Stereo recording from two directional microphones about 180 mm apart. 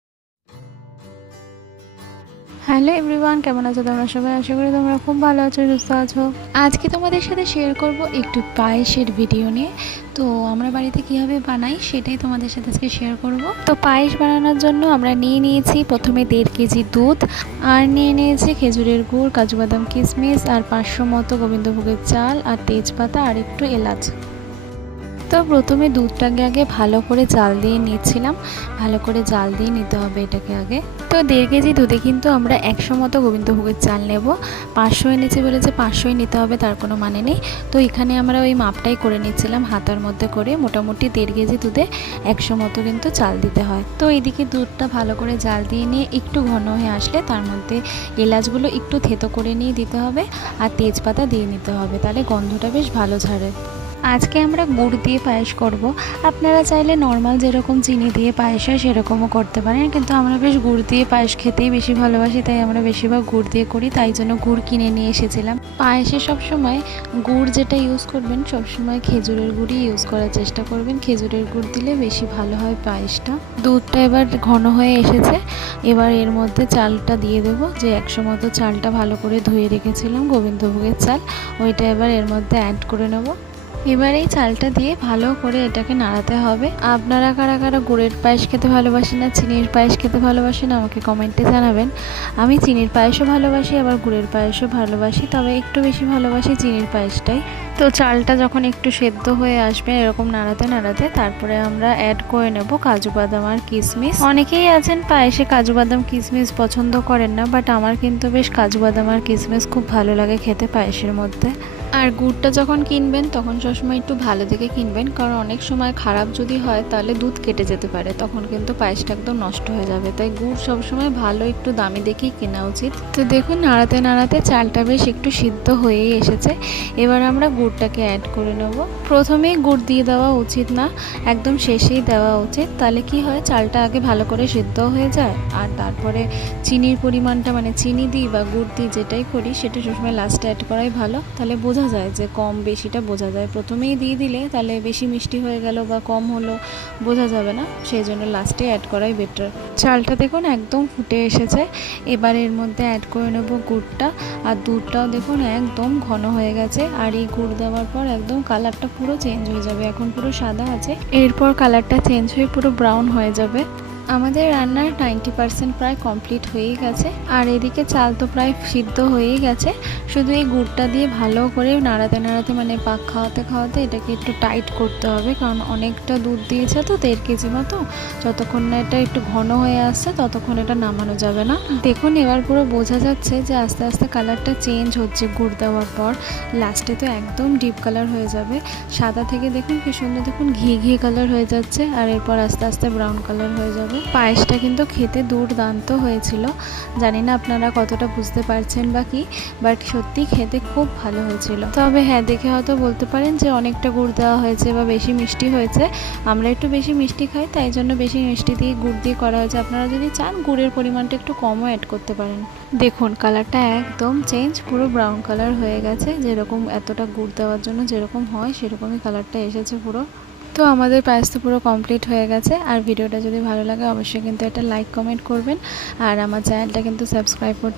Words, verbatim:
Hello everyone, কেমন আছো তোমরা সবাই? আশা করি তোমরা খুব ভালো আছো, সুস্থ আছো। আজকে তোমাদের সাথে শেয়ার করব একটু পায়েসের ভিডিও নিয়ে। তো আমরা বাড়িতে কীভাবে বানাই সেটাই তোমাদের সাথে আজকে শেয়ার করব। তো পায়েস বানানোর জন্য আমরা নিয়ে নিয়েছি প্রথমে দেড় কেজি দুধ, আর নিয়ে নিয়েছি খেজুরের গুড়, কাজু বাদাম কিশমিশ, আর পাঁচশো মতো গোবিন্দভোগের চাল, আর তেজপাতা, আর একটু এলাচ। তো প্রথমে দুধটাকে আগে ভালো করে জাল দিয়ে নিচ্ছিলাম। ভালো করে জাল দিয়ে নিতে হবে এটাকে আগে। তো দেড় কেজি দুধে কিন্তু আমরা একশো মতো গোবিন্দভোগের চাল নেব। পাঁচশো এনেছি বলেছে পাঁচশোই নিতে হবে তার কোনো মানে নেই। তো এখানে আমরা ওই মাপটাই করে নিচ্ছিলাম হাতার মধ্যে করে। মোটামুটি দেড় কেজি দুধে একশো মতো কিন্তু চাল দিতে হয়। তো এইদিকে দুধটা ভালো করে জাল দিয়ে নিয়ে একটু ঘন হয়ে আসলে তার মধ্যে এলাচগুলো একটু থেতো করে নিয়ে দিতে হবে, আর তেজপাতা দিয়ে নিতে হবে, তাহলে গন্ধটা বেশ ভালো ছাড়ে। আজকে আমরা গুড় দিয়ে পায়েস করব। আপনারা চাইলে নর্মাল যেরকম চিনি দিয়ে পায়েস হয় সেরকমও করতে পারেন, কিন্তু আমরা বেশ গুড় দিয়ে পায়েস খেতেই বেশি ভালোবাসি, তাই আমরা বেশিরভাগ গুড় দিয়ে করি। তাই জন্য গুড় কিনে নিয়ে এসেছিলাম। পায়েসে সবসময় গুড় যেটা ইউজ করবেন সবসময় খেজুরের গুড়ই ইউজ করার চেষ্টা করবেন। খেজুরের গুড় দিলে বেশি ভালো হয় পায়েসটা। দুধটা এবার ঘন হয়ে এসেছে। এবার এর মধ্যে চালটা দিয়ে দেবো, যে একশো মতো চালটা ভালো করে ধুয়ে রেখেছিলাম গোবিন্দভোগের চাল, ওইটা এবার এর মধ্যে অ্যাড করে নেব। এবার এই চালটা দিয়ে ভালো করে এটাকে নাড়াতে হবে। আপনারা কারা কারা গুড়ের পায়েস খেতে ভালোবাসেন না চিনির পায়েস খেতে ভালোবাসেন আমাকে কমেন্টে জানাবেন। আমি চিনির পায়েসও ভালোবাসি, আবার গুড়ের পায়েসও ভালোবাসি, তবে একটু বেশি ভালোবাসি চিনির পায়েসটাই। তো চালটা যখন একটু সেদ্ধ হয়ে আসবে এরকম নাড়াতে নাড়াতে তারপরে আমরা অ্যাড করে নেব কাজু বাদাম আর কিশমিশ। অনেকেই আছেন পায়েসে কাজু বাদাম কিশমিশ পছন্দ করেন না, বাট আমার কিন্তু বেশ কাজু বাদাম আর কিশমিশ খুব ভালো লাগে খেতে পায়েসের মধ্যে। আর গুড়টা যখন কিনবেন তখন সবসময় একটু ভালো দেখে কিনবেন, কারণ অনেক সময় খারাপ যদি হয় তাহলে দুধ কেটে যেতে পারে, তখন কিন্তু পায়েসটা একদম নষ্ট হয়ে যাবে। তাই গুড় সবসময় ভালো একটু দামি দেখেই কেনা উচিত। তো দেখুন নাড়াতে নাড়াতে চালটা বেশ একটু সিদ্ধ হয়েই এসেছে। এবার আমরা গুড়টাকে অ্যাড করে নেব। প্রথমেই গুড় দিয়ে দেওয়া উচিত না, একদম শেষেই দেওয়া উচিত। তাহলে কি হয়, চালটা আগে ভালো করে সিদ্ধ হয়ে যায়, আর তারপরে চিনির পরিমাণটা মানে চিনি দিই বা গুড় দিই যেটাই করি সেটা সবসময় লাস্টে অ্যাড করাই ভালো। তাহলে বোঝা যায় যে কম বেশিটা বোঝা যায়। প্রথমেই দিয়ে দিলে তাহলে বেশি মিষ্টি হয়ে গেল বা কম হলো বোঝা যাবে না, সেই জন্য লাস্টে অ্যাড করাই বেটার। চালটা দেখুন একদম ফুটে এসেছে। এবার এর মধ্যে অ্যাড করে নেব গুড়টা, আর দুধটাও দেখুন একদম ঘন হয়ে গেছে। আর এই গুড় দেওয়ার পর একদম কালারটা পুরো চেঞ্জ হয়ে যাবে। এখন পুরো সাদা আছে, এরপর কালারটা চেঞ্জ হয়ে পুরো ব্রাউন হয়ে যাবে। আমাদের রান্নার নাইনটি পার্সেন্ট প্রায় কমপ্লিট হয়েই গেছে, আর এদিকে চাল তো প্রায় সিদ্ধ হয়েই গেছে। শুধু এই গুড়টা দিয়ে ভালো করে নাড়াতে নাড়াতে মানে পাক খাওয়াতে খাওয়াতে এটাকে একটু টাইট করতে হবে, কারণ অনেকটা দুধ দিয়েছে তো দেড় কেজি মতো। যতক্ষণ না এটা একটু ঘন হয়ে আসছে ততক্ষণ এটা নামানো যাবে না। দেখুন এবার পুরো বোঝা যাচ্ছে যে আস্তে আস্তে কালারটা চেঞ্জ হচ্ছে গুড় দেওয়ার পর। লাস্টে তো একদম ডিপ কালার হয়ে যাবে, সাদা থেকে দেখুন কি সুন্দর দেখুন ঘি ঘি কালার হয়ে যাচ্ছে, আর এরপর আস্তে আস্তে ব্রাউন কালার হয়ে যাবে। পায়েসটা কিন্তু খেতে দুর্দান্ত হয়েছিল। জানি না আপনারা কতটা বুঝতে পারছেন বা কি, বাট সত্যি খেতে খুব ভালো হয়েছিল। তবে হ্যাঁ, দেখে হয়তো বলতে পারেন যে অনেকটা গুড় দেওয়া হয়েছে বা বেশি মিষ্টি হয়েছে। আমরা একটু বেশি মিষ্টি খাই, তাই জন্য বেশি মিষ্টি দিয়ে গুড় দিয়ে করা হয়েছে। আপনারা যদি চান গুড়ের পরিমাণটা একটু কমও অ্যাড করতে পারেন। দেখুন কালারটা একদম চেঞ্জ, পুরো ব্রাউন কালার হয়ে গেছে। যেরকম এতটা গুড় দেওয়ার জন্য যেরকম হয় সেরকমই কালারটা এসেছে পুরো। তো আমাদের পায়েস তো পুরো কমপ্লিট হয়ে গেছে। আর ভিডিওটা যদি ভালো লাগে অবশ্যই কিন্তু একটা লাইক কমেন্ট করবেন, আর আমার চ্যানেলটা কিন্তু সাবস্ক্রাইব করতে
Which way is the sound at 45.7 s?
45° right (ahead or behind).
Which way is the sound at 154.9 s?
45° right (ahead or behind).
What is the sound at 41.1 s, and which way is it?
Speech, 55° right (ahead or behind).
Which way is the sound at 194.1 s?
55° right (ahead or behind).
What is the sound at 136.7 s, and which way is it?
Speech, 50° right (ahead or behind).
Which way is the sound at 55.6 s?
45° right (ahead or behind).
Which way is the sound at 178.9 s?
45° right (ahead or behind).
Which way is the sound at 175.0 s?
45° right (ahead or behind).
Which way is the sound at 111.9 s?
50° right (ahead or behind).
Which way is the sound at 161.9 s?
55° right (ahead or behind).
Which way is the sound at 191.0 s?
50° right (ahead or behind).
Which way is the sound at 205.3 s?
50° right (ahead or behind).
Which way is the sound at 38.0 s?
55° right (ahead or behind).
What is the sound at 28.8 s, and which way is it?
A woman's voice, 50° right (ahead or behind).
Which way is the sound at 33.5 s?
65° right (ahead or behind).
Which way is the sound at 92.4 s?
55° right (ahead or behind).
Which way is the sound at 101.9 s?
50° right (ahead or behind).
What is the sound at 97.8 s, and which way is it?
Speech, 50° right (ahead or behind).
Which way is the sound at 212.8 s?
50° right (ahead or behind).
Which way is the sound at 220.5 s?
50° right (ahead or behind).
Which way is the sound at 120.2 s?
45° right (ahead or behind).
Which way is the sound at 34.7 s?
55° right (ahead or behind).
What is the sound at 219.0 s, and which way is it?
Speech, 45° right (ahead or behind).